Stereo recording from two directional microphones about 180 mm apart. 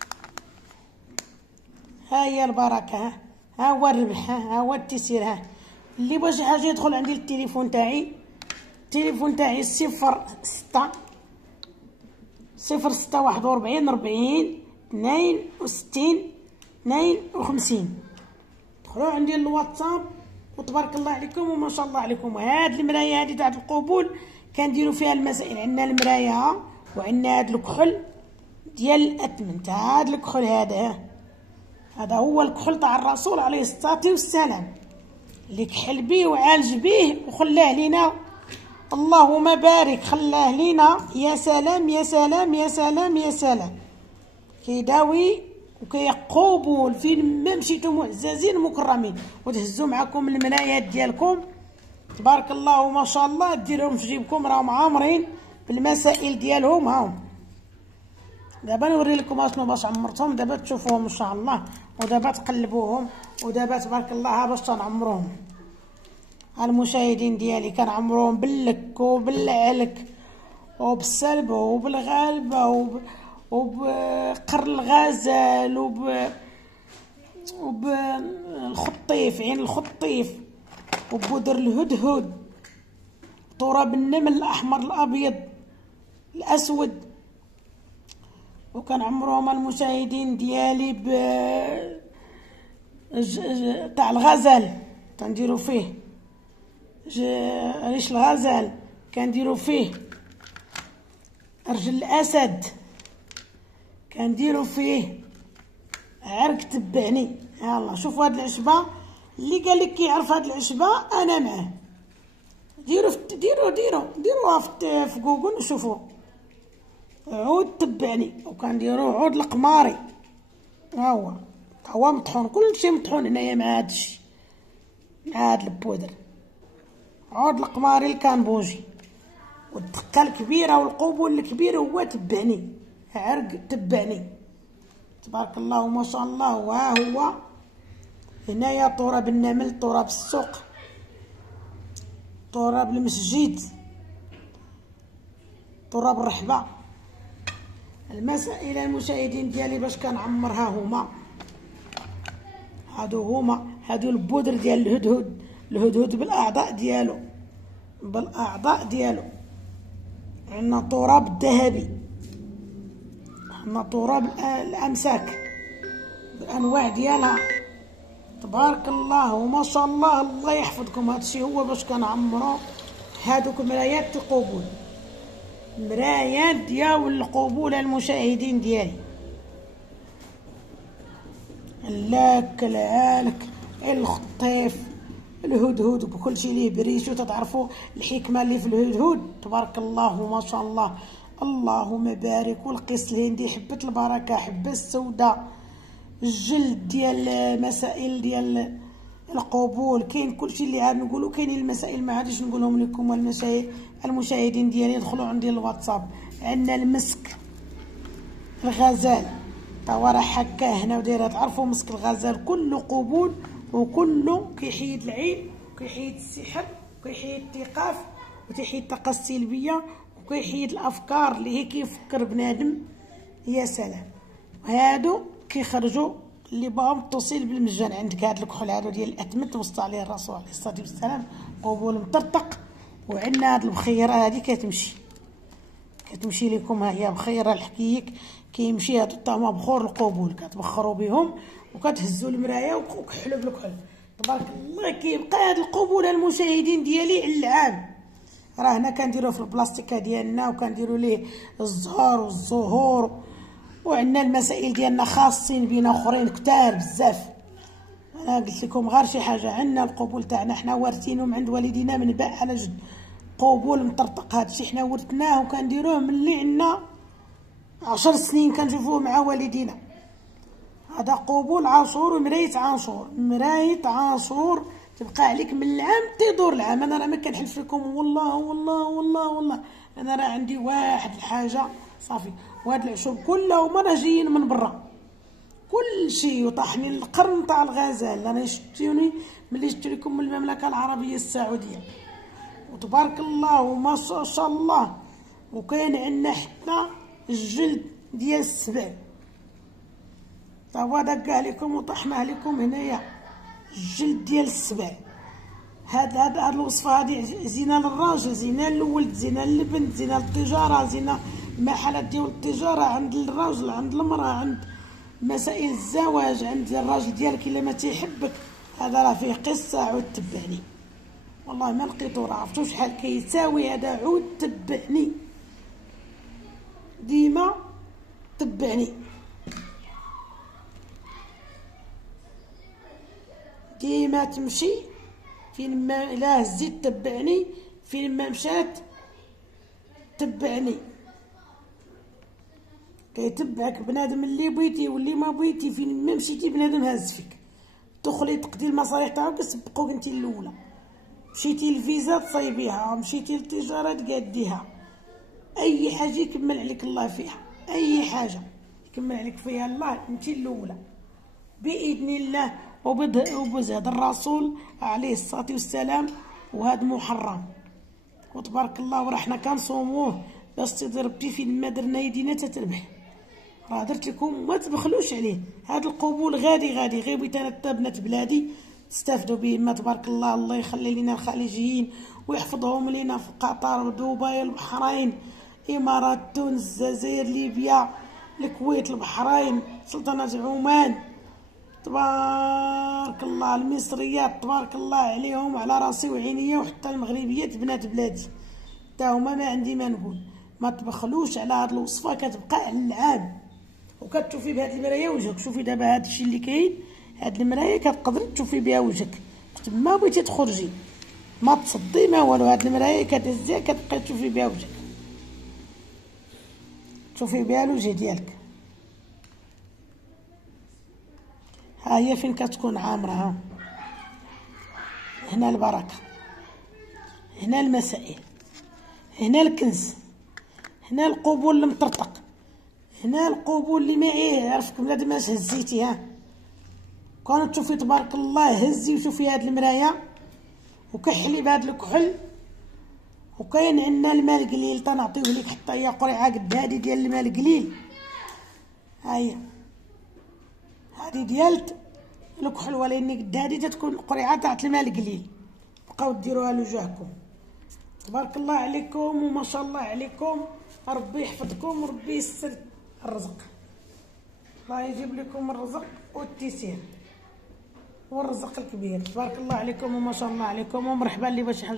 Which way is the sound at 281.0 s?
20° right (ahead or behind).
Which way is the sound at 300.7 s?
15° right (ahead or behind).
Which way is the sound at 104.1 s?
15° right (ahead or behind).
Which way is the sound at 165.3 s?
50° right (ahead or behind).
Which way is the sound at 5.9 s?
20° right (ahead or behind).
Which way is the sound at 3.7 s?
10° right (ahead or behind).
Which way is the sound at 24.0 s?
10° right (ahead or behind).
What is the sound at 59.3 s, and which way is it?
A woman's voice, 25° right (ahead or behind).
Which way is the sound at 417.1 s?
10° right (ahead or behind).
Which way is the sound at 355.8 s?
15° right (ahead or behind).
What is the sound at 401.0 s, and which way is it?
Speech, 15° right (ahead or behind).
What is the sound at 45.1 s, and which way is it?
A woman's voice, 20° left (ahead or behind).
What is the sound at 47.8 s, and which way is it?
A woman's voice, 10° right (ahead or behind).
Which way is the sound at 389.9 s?
20° right (ahead or behind).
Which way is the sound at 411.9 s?
10° right (ahead or behind).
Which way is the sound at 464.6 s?
10° right (ahead or behind).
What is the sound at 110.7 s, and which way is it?
A man's voice, 15° right (ahead or behind).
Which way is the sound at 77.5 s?
20° right (ahead or behind).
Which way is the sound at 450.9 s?
15° right (ahead or behind).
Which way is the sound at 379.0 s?
15° right (ahead or behind).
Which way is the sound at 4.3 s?
20° right (ahead or behind).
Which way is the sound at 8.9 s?
20° right (ahead or behind).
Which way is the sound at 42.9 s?
20° left (ahead or behind).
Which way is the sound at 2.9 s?
20° right (ahead or behind).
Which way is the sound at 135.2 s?
25° right (ahead or behind).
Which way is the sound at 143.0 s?
20° left (ahead or behind).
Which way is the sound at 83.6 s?
20° right (ahead or behind).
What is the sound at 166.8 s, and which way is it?
Speech, 25° right (ahead or behind).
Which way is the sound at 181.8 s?
5° right (ahead or behind).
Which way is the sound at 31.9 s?
25° right (ahead or behind).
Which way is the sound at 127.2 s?
10° right (ahead or behind).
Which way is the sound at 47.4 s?
15° right (ahead or behind).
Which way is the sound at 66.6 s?
10° right (ahead or behind).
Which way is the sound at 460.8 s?
25° right (ahead or behind).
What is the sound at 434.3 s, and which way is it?
A man's voice, 15° right (ahead or behind).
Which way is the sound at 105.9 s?
10° right (ahead or behind).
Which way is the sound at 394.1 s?
25° right (ahead or behind).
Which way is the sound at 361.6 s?
10° right (ahead or behind).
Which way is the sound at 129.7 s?
15° right (ahead or behind).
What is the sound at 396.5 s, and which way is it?
Speech, 20° right (ahead or behind).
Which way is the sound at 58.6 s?
10° right (ahead or behind).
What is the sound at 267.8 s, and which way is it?
A man's voice, 15° right (ahead or behind).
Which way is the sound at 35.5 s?
25° left (ahead or behind).